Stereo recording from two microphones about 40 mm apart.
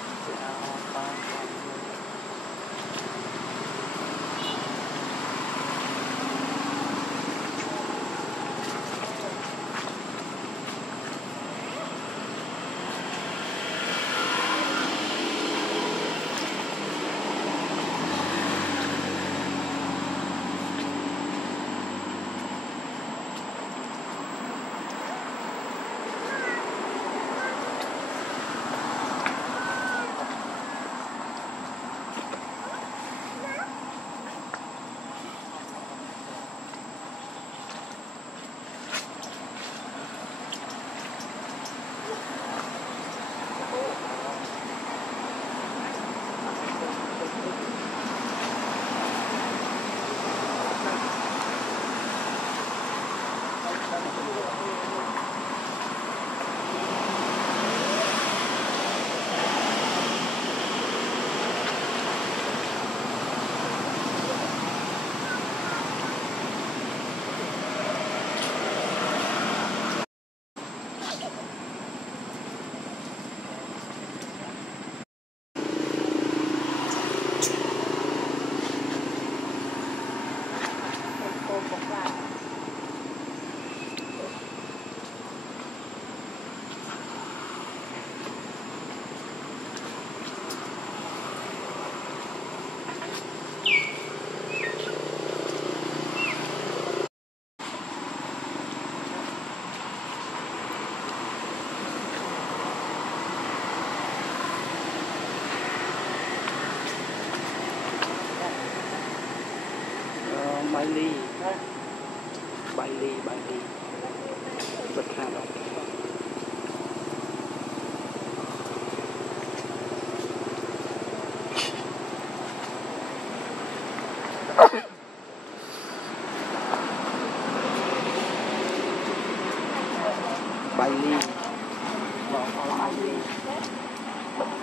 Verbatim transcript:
bài ly bài ly bài ly bật hạ đó bài ly bài ly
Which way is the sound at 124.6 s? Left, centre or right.
Left.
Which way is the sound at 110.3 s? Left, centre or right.
Left.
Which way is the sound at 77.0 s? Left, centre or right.
Left.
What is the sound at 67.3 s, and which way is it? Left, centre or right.
Vehicle, centre.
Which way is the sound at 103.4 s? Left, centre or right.
Left.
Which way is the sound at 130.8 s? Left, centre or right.
Left.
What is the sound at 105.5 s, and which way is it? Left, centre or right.
Vehicle, left.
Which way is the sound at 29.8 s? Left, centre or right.
Centre.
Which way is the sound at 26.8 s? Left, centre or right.
Left.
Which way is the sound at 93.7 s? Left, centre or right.
Centre.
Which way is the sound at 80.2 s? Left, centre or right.
Left.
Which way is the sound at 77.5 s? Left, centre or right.
Centre.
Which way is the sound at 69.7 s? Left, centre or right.
Left.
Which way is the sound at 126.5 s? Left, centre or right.
Left.